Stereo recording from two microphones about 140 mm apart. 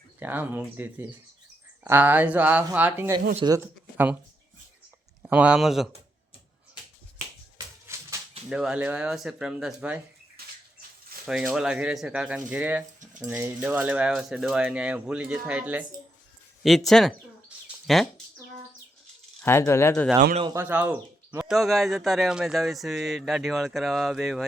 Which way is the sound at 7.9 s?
20° right (ahead or behind).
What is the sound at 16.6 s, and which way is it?
Speech, centre (ahead or behind).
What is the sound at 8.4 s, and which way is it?
Speech, 5° right (ahead or behind).